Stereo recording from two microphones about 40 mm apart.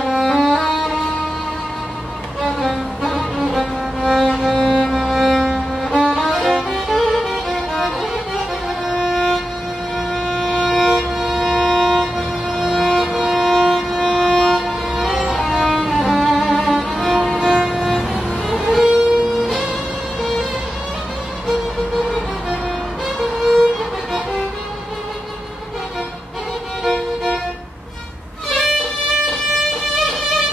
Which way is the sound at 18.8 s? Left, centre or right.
Right.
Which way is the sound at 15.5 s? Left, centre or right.
Centre.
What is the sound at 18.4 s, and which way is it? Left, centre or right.
Music, centre.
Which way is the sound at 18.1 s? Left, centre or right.
Centre.